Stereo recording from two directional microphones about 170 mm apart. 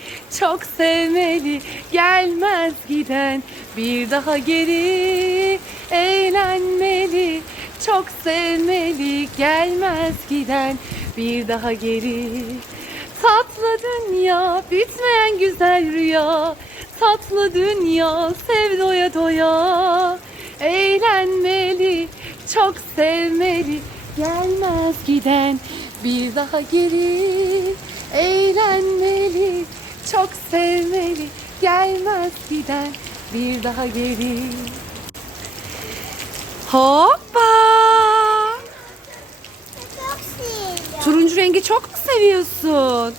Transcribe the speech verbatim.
Çok sevmeli gelmez giden, bir daha geri eğlenmeli. Çok sevmeli gelmez giden, bir daha geri. Tatlı dünya, bitmeyen güzel rüya. Tatlı dünya, sev doya doya. Eğlenmeli, çok sevmeli gelmez giden, bir daha geri. Eğlenmeli, çok sevmeli gelmez giden, bir daha geri. Hoppa! Turuncu rengi çok mu seviyorsun?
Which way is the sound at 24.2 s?
25° right (ahead or behind).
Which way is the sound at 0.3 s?
Centre (ahead or behind).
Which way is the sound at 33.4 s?
25° right (ahead or behind).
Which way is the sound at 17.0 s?
10° right (ahead or behind).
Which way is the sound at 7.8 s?
5° right (ahead or behind).